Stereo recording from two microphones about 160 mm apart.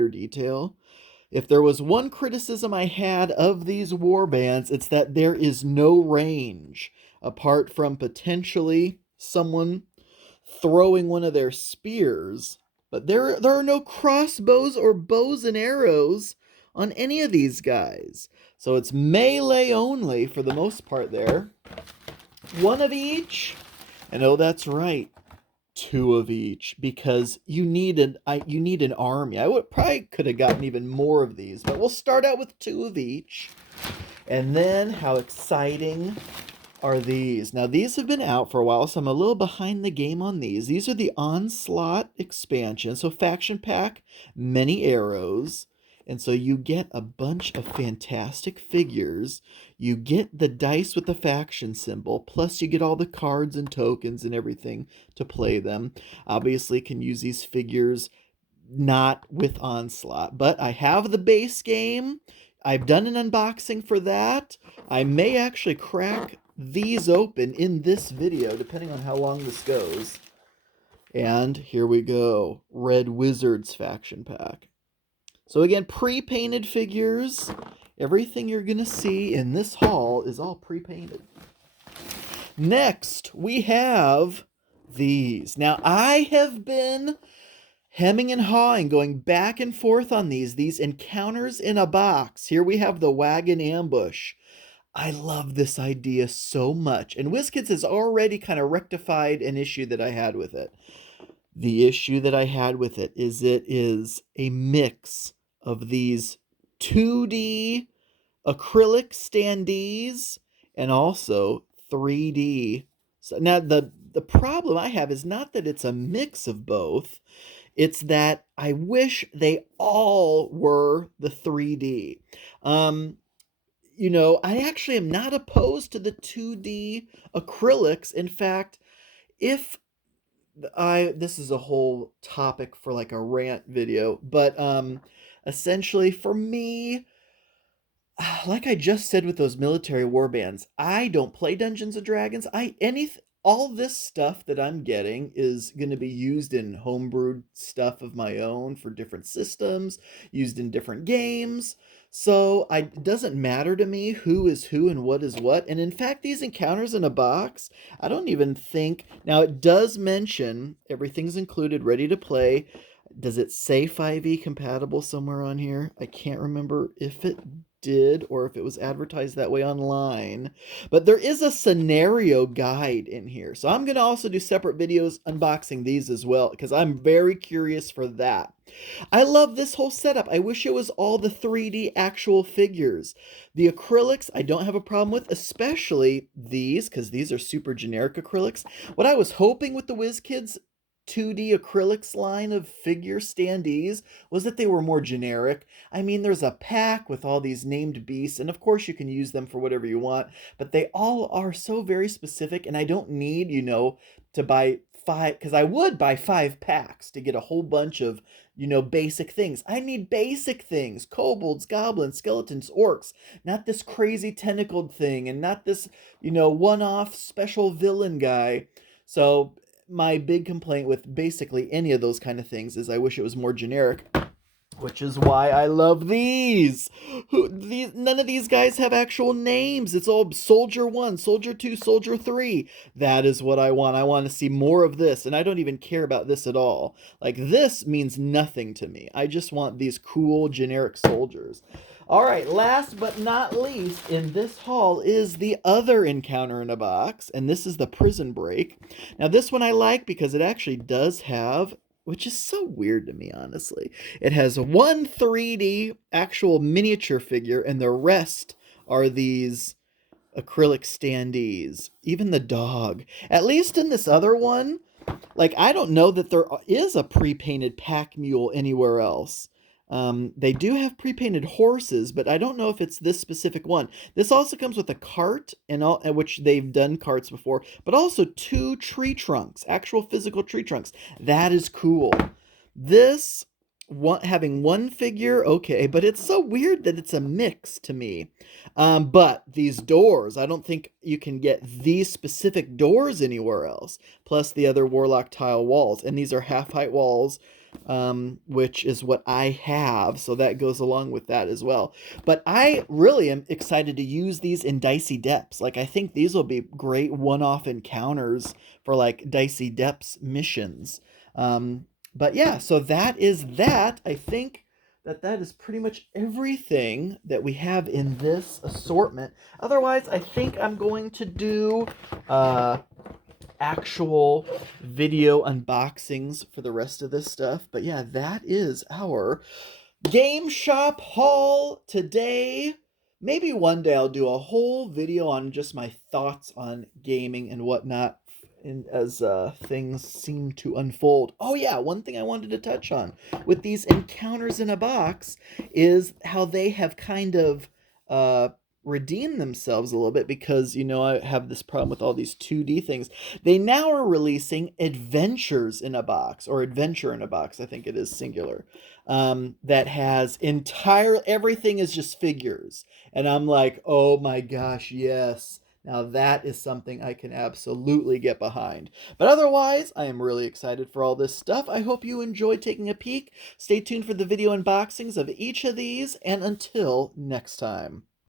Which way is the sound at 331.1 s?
45° right (ahead or behind).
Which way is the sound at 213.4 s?
55° right (ahead or behind).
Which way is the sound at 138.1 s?
65° right (ahead or behind).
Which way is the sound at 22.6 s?
45° right (ahead or behind).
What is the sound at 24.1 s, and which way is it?
Speech, 55° right (ahead or behind).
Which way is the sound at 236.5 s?
55° right (ahead or behind).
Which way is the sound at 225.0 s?
20° right (ahead or behind).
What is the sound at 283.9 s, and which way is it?
Speech, 50° right (ahead or behind).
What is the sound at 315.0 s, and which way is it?
Speech, 65° right (ahead or behind).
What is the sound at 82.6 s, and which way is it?
Speech, 50° right (ahead or behind).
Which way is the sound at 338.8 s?
45° right (ahead or behind).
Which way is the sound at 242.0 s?
45° right (ahead or behind).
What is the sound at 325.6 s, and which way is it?
Speech, 55° right (ahead or behind).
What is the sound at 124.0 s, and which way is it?
Speech, 65° right (ahead or behind).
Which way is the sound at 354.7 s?
40° right (ahead or behind).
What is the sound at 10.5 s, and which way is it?
Speech, 40° right (ahead or behind).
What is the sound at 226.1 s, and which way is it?
Speech, 50° right (ahead or behind).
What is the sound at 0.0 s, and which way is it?
Speech, 40° right (ahead or behind).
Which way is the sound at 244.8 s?
50° right (ahead or behind).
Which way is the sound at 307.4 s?
45° right (ahead or behind).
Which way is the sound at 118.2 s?
60° right (ahead or behind).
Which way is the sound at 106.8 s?
40° right (ahead or behind).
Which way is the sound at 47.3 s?
40° right (ahead or behind).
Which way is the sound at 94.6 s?
55° right (ahead or behind).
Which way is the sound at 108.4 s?
40° right (ahead or behind).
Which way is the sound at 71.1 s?
55° right (ahead or behind).